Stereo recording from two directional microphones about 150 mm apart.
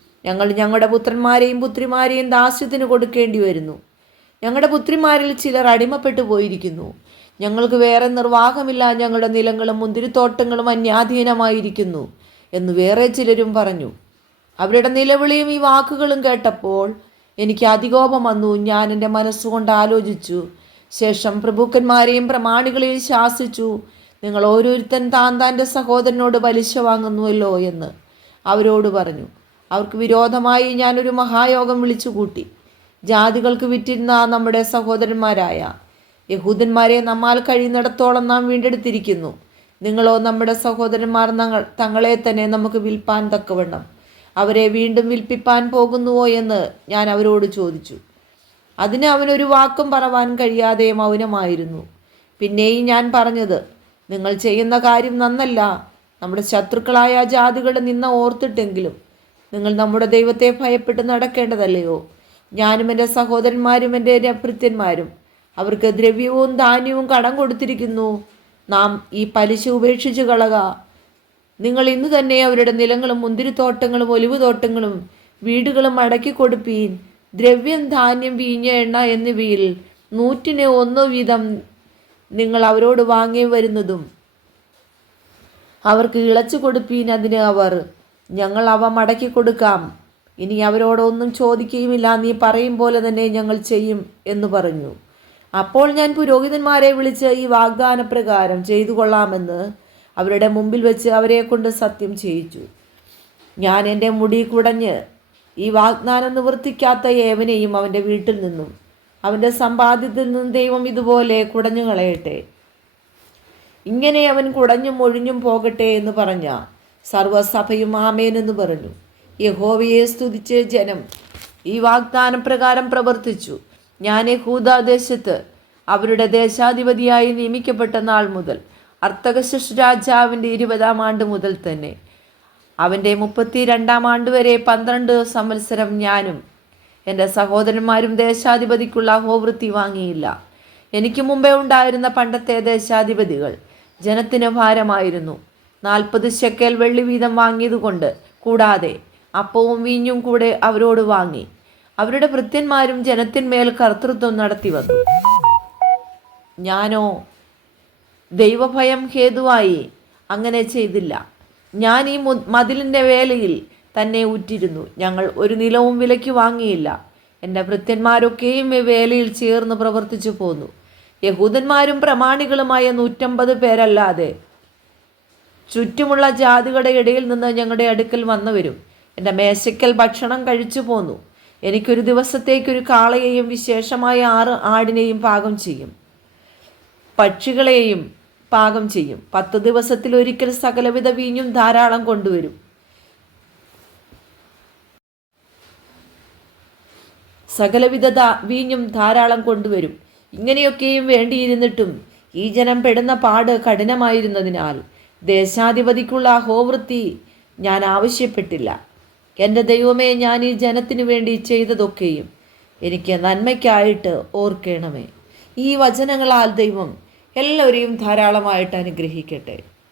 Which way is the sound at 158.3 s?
30° right (ahead or behind).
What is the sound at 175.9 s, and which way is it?
A woman's voice, 35° right (ahead or behind).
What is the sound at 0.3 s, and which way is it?
Speech, 40° right (ahead or behind).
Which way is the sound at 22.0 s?
30° right (ahead or behind).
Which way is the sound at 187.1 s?
40° right (ahead or behind).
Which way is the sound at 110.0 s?
40° right (ahead or behind).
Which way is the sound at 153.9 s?
30° right (ahead or behind).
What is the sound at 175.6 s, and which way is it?
Speech, 30° right (ahead or behind).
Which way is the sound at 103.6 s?
45° right (ahead or behind).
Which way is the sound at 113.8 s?
40° right (ahead or behind).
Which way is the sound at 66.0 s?
35° right (ahead or behind).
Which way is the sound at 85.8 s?
35° right (ahead or behind).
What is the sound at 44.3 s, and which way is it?
Speech, 35° right (ahead or behind).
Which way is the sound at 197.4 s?
35° right (ahead or behind).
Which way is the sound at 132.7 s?
30° right (ahead or behind).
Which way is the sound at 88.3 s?
35° right (ahead or behind).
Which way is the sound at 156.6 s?
35° right (ahead or behind).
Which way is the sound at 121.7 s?
35° right (ahead or behind).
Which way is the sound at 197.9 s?
35° right (ahead or behind).